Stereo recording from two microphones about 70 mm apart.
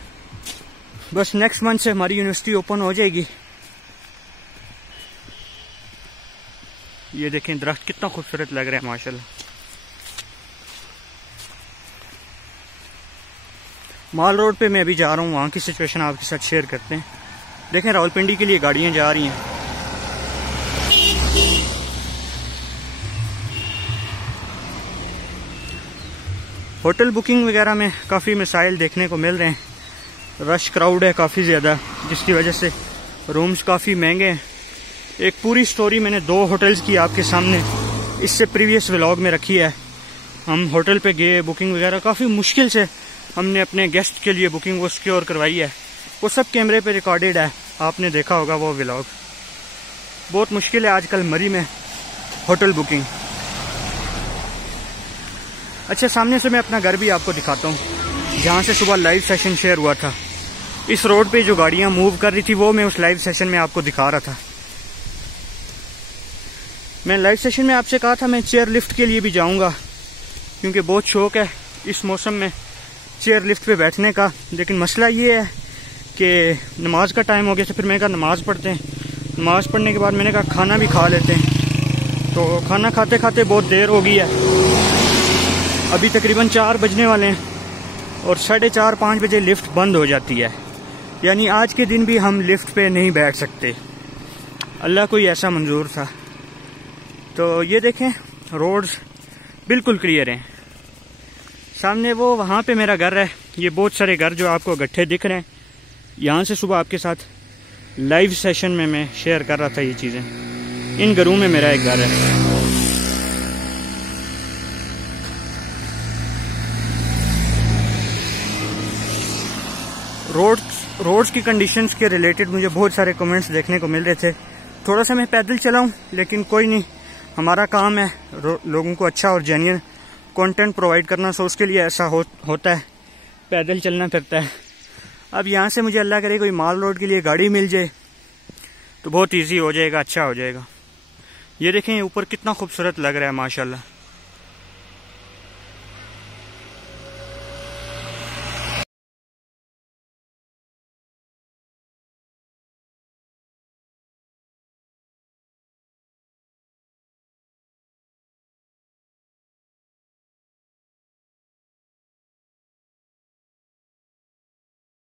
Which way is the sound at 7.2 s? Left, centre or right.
Right.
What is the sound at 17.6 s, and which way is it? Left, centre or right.
Speech, right.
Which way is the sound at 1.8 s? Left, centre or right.
Right.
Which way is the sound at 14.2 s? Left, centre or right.
Right.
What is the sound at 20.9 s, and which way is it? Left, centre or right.
Music, left.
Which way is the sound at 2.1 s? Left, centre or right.
Right.